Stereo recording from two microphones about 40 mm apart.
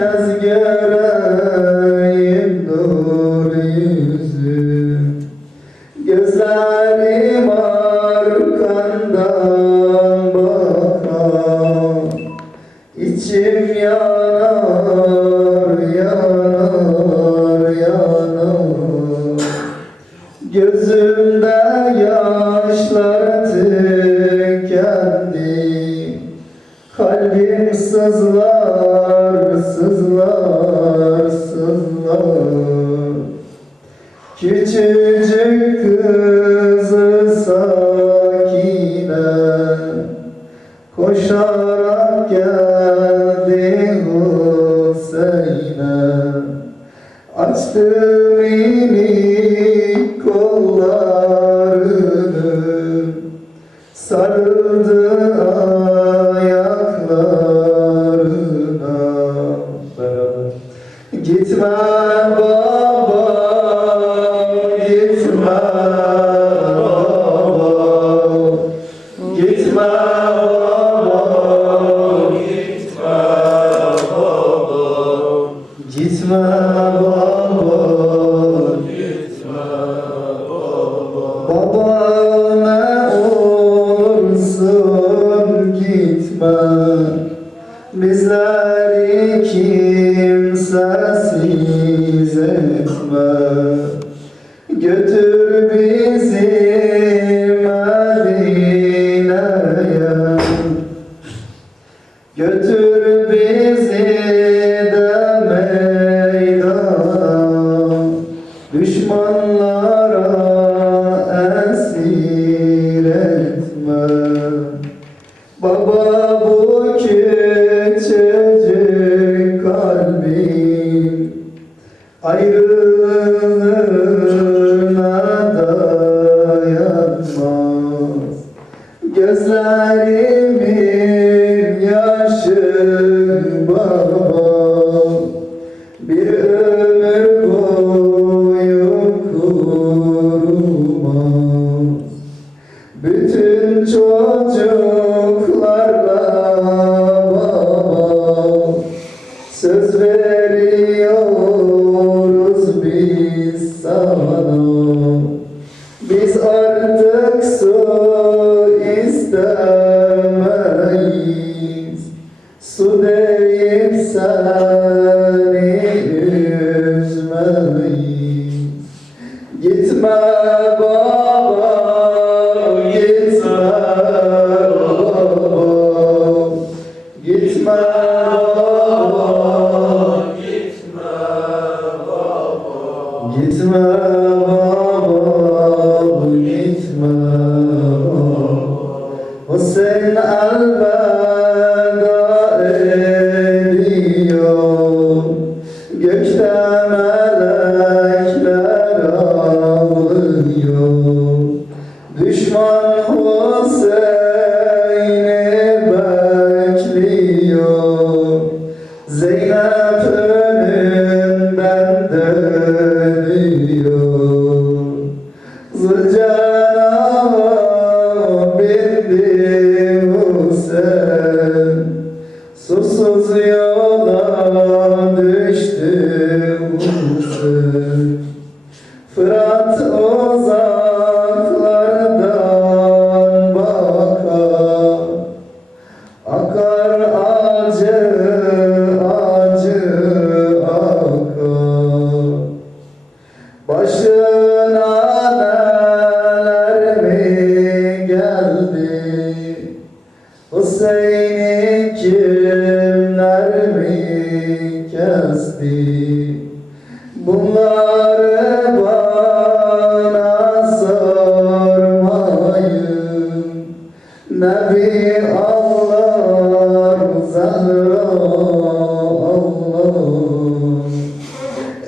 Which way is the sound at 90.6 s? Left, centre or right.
Centre.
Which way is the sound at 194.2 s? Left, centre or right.
Centre.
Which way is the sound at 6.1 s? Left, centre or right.
Centre.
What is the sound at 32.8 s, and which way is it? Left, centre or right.
Humming, centre.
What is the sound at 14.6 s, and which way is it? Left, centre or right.
Chant, left.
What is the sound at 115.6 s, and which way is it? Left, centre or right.
Mantra, left.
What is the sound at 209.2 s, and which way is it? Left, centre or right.
Music, centre.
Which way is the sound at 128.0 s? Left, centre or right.
Centre.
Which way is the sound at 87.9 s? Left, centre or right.
Centre.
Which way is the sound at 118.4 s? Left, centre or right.
Centre.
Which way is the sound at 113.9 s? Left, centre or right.
Left.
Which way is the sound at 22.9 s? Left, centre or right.
Centre.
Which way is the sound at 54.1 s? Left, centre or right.
Centre.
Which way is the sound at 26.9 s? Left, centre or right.
Centre.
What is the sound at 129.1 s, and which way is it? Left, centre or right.
Male singing, centre.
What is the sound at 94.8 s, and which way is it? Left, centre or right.
Music, centre.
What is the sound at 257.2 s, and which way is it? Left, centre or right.
Chant, centre.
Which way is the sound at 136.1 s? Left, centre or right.
Centre.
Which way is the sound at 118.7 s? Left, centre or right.
Centre.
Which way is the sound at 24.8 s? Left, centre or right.
Centre.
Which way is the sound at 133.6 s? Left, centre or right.
Centre.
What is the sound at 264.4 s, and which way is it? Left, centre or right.
Mantra, centre.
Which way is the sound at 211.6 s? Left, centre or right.
Centre.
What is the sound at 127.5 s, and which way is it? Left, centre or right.
Mantra, left.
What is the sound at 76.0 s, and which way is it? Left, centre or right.
Chant, centre.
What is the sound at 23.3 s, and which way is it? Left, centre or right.
Carnatic music, centre.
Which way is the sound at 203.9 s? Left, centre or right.
Centre.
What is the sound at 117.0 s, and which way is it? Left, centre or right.
Chant, left.